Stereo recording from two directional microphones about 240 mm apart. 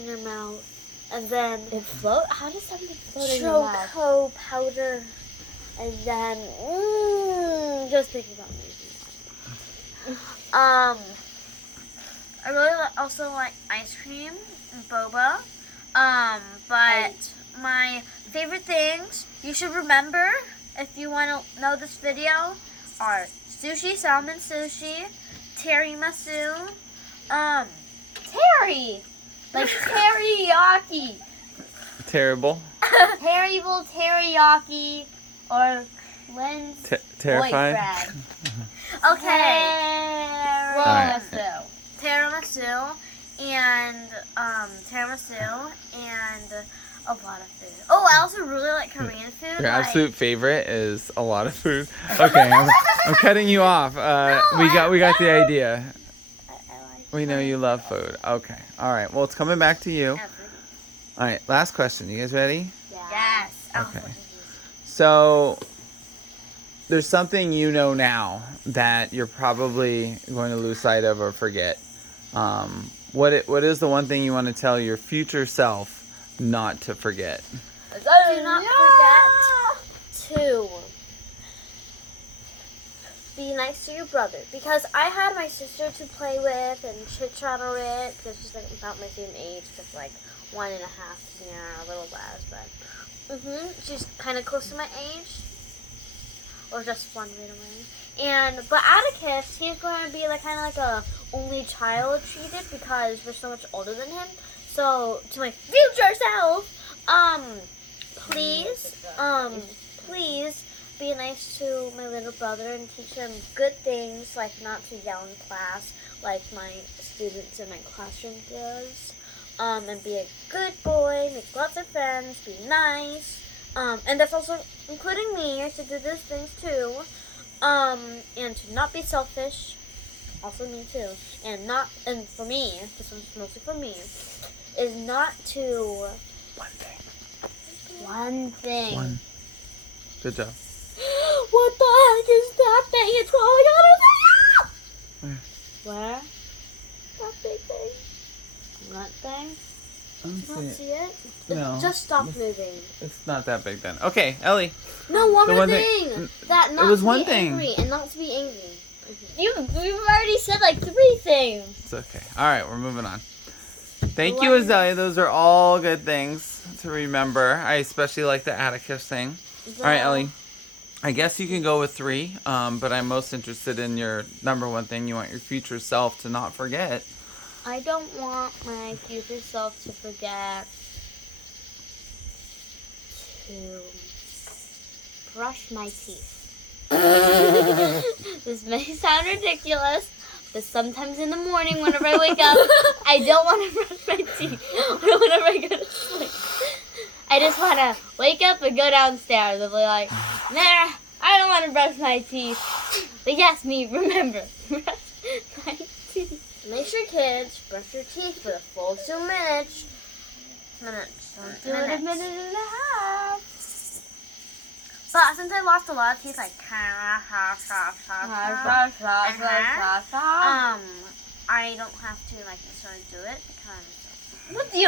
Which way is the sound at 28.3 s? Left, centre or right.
Centre.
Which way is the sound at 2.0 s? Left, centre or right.
Right.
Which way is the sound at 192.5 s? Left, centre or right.
Centre.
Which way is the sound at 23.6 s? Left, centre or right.
Centre.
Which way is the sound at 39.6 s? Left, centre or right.
Centre.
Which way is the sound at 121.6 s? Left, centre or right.
Centre.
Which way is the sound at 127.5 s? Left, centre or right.
Centre.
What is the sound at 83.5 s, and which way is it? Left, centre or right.
Speech, centre.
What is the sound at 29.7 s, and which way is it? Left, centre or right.
A woman's voice, centre.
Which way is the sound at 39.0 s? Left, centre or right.
Centre.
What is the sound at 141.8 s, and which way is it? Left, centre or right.
Speech, left.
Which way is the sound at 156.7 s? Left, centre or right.
Centre.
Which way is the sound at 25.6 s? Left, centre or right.
Centre.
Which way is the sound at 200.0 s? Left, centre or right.
Centre.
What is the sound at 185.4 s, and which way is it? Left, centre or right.
A woman's voice, centre.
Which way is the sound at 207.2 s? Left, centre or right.
Centre.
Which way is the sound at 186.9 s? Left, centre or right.
Left.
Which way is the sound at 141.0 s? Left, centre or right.
Centre.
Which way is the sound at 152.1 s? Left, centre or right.
Centre.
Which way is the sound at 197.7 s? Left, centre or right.
Centre.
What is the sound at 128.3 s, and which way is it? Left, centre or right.
Speech, centre.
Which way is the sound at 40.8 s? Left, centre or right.
Centre.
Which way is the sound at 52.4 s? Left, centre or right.
Centre.